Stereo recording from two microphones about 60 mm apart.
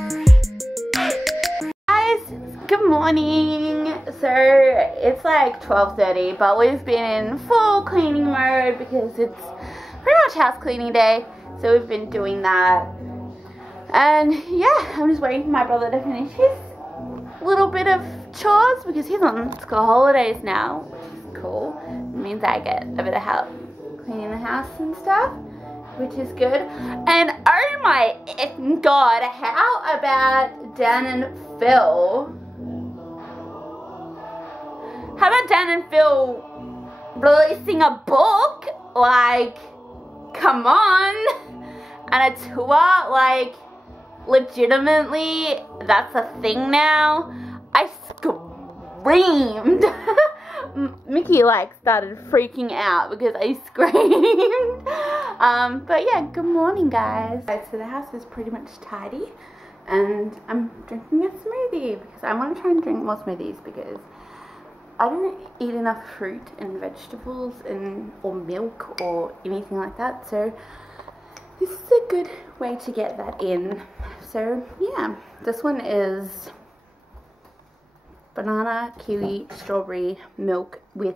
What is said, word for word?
Guys, good morning. So it's like twelve thirty, but we've been in full cleaning mode because it's pretty much house cleaning day. So we've been doing that. And yeah, I'm just waiting for my brother to finish his little bit of chores because he's on school holidays now, which is cool. It means I get a bit of help cleaning the house and stuff, which is good. And oh my god, how about Dan and Phil? How about Dan and Phil releasing a book? Like, come on. And a tour, like, legitimately, that's a thing now. I screamed. Mickey, like, started freaking out because I screamed. um, but yeah, good morning, guys. So the house is pretty much tidy, and I'm drinking a smoothie because I want to try and drink more smoothies because I don't eat enough fruit and vegetables and or milk or anything like that. So this is a good way to get that in. So yeah, this one is banana, kiwi, strawberry milk with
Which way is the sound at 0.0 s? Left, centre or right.
Centre.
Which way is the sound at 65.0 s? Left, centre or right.
Centre.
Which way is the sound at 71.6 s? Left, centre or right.
Centre.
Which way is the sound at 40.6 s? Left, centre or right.
Centre.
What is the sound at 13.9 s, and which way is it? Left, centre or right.
A woman's voice, centre.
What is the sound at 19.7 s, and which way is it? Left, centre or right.
A woman's voice, centre.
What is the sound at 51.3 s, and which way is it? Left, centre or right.
A woman's voice, left.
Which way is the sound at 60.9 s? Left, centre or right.
Centre.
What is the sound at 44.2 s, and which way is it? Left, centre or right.
A woman's voice, centre.